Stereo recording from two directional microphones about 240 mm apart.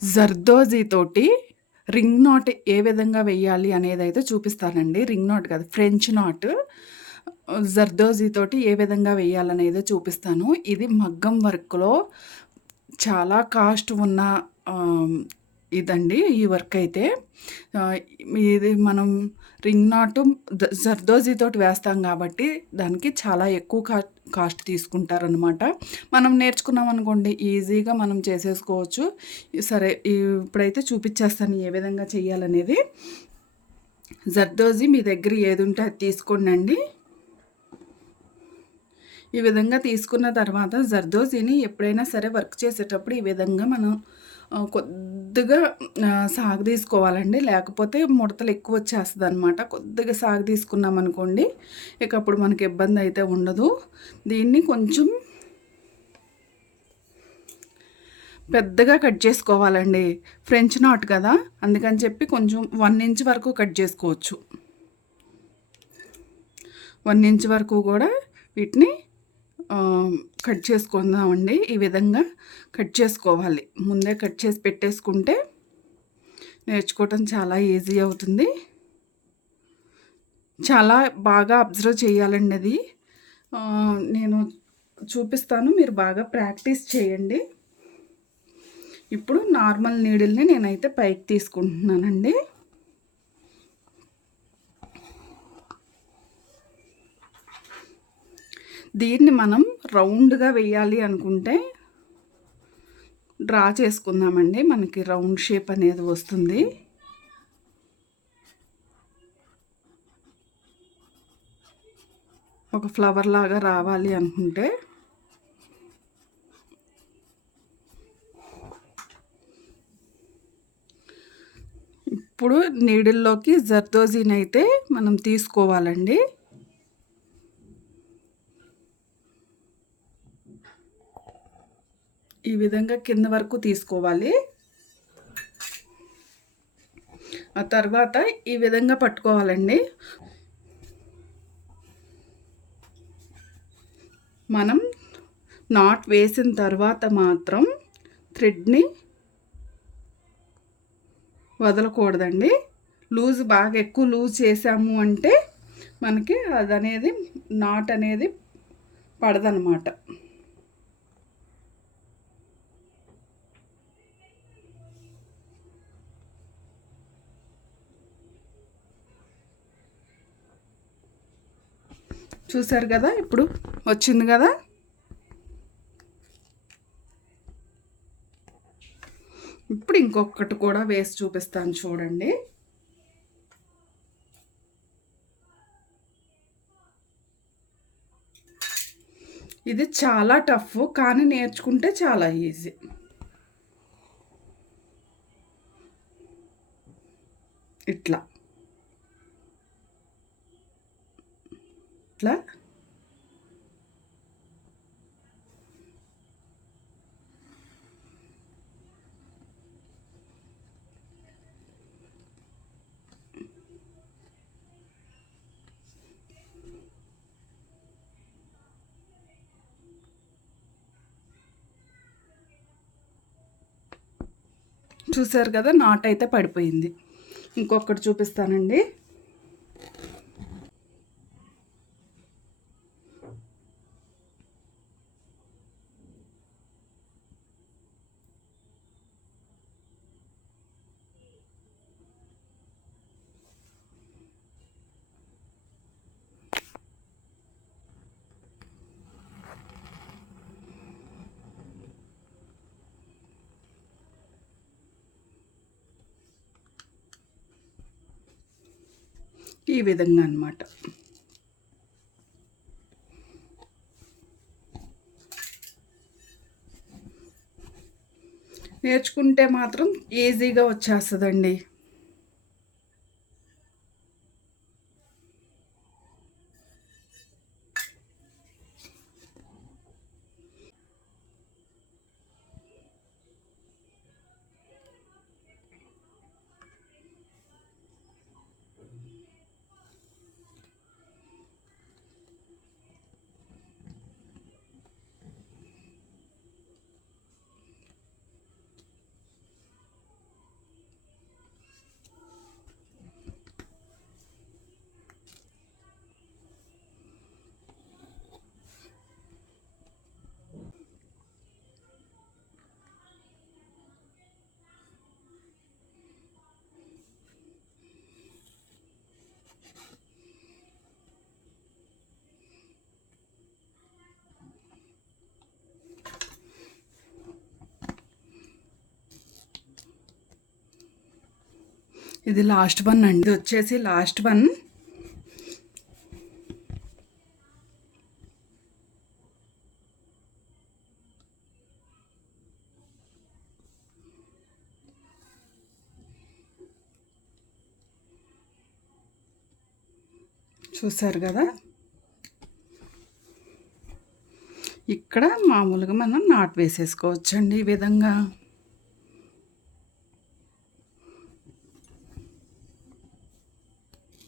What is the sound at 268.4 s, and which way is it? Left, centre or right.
Speech, left.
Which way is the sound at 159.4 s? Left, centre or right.
Left.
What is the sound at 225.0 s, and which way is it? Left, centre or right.
Speech, left.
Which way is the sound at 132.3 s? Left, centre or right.
Left.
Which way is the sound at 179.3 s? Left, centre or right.
Left.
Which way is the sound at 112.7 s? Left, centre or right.
Left.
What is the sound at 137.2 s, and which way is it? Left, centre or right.
Speech, left.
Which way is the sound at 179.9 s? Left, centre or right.
Left.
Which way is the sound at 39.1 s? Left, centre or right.
Left.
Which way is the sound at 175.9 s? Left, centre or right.
Centre.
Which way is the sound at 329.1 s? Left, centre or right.
Centre.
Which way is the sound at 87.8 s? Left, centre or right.
Left.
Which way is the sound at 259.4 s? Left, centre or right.
Left.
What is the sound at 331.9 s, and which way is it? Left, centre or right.
Speech, left.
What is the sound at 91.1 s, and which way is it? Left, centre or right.
Speech, left.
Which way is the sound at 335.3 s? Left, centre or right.
Left.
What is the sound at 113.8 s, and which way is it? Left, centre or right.
Speech, left.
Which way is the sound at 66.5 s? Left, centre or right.
Left.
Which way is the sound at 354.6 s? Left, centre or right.
Left.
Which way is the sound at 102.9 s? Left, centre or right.
Left.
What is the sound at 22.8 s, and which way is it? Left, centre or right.
Speech, left.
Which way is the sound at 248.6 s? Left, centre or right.
Centre.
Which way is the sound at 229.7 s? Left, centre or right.
Centre.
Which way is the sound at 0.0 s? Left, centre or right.
Left.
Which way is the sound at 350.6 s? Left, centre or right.
Left.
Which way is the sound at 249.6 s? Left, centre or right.
Centre.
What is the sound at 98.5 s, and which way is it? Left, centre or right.
Speech, left.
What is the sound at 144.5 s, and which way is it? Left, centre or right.
Speech, left.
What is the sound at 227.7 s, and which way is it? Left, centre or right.
Speech, left.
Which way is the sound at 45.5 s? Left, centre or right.
Left.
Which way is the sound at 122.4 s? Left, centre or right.
Left.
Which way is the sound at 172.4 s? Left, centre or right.
Left.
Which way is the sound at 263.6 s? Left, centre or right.
Centre.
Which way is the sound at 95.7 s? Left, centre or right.
Centre.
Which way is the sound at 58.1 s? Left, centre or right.
Left.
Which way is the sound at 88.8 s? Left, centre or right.
Left.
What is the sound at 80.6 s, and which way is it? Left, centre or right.
Speech, left.